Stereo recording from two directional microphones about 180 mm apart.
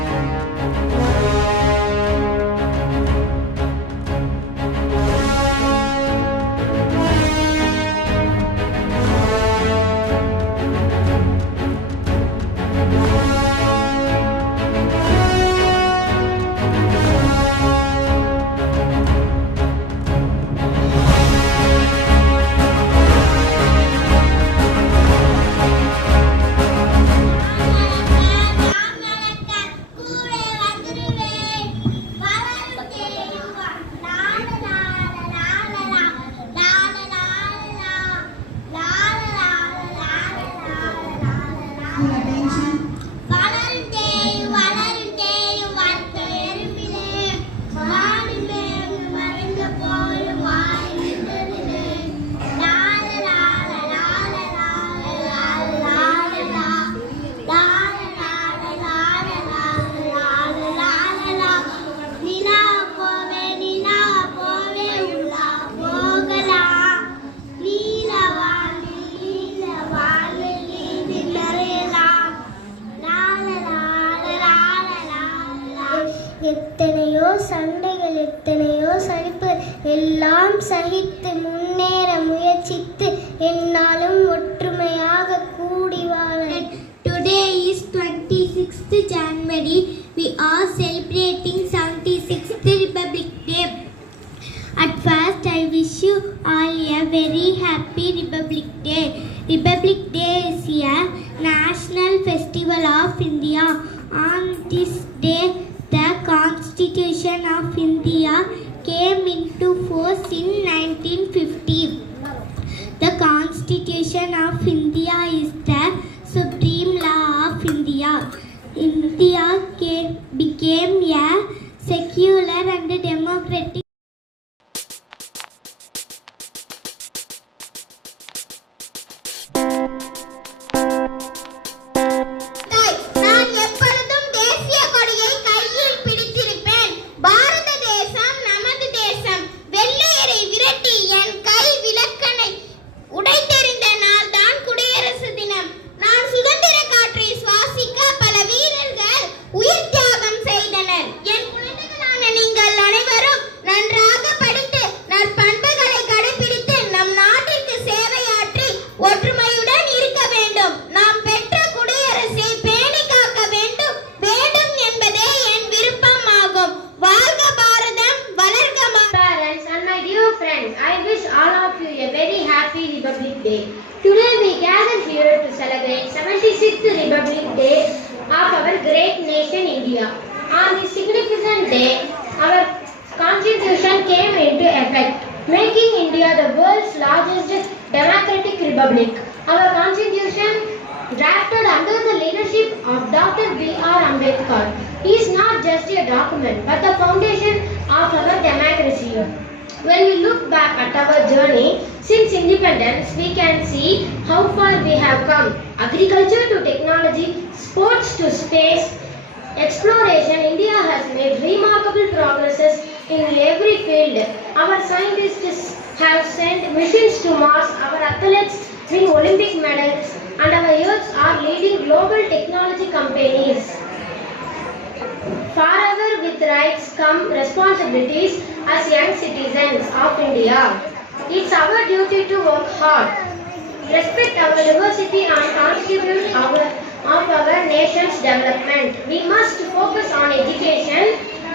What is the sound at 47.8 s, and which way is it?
Child singing, 25° left (ahead or behind).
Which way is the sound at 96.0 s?
30° left (ahead or behind).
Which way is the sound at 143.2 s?
30° left (ahead or behind).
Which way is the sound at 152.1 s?
55° left (ahead or behind).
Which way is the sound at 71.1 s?
30° left (ahead or behind).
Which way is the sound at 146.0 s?
30° left (ahead or behind).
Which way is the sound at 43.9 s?
30° left (ahead or behind).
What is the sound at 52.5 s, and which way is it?
Child singing, 30° left (ahead or behind).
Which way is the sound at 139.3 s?
35° left (ahead or behind).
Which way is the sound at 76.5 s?
30° left (ahead or behind).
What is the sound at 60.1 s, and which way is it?
Child singing, 35° left (ahead or behind).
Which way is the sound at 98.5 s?
30° left (ahead or behind).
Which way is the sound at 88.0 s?
60° left (ahead or behind).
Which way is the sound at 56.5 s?
25° left (ahead or behind).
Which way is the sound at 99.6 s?
35° left (ahead or behind).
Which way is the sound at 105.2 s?
30° left (ahead or behind).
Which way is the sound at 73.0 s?
30° left (ahead or behind).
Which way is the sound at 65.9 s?
30° left (ahead or behind).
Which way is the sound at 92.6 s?
50° left (ahead or behind).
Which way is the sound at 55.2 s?
25° left (ahead or behind).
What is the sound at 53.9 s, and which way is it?
Children playing, 30° left (ahead or behind).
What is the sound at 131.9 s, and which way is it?
Music, centre (ahead or behind).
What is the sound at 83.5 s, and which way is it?
Child singing, 30° left (ahead or behind).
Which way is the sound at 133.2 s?
20° left (ahead or behind).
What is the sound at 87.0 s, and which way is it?
Child singing, 60° left (ahead or behind).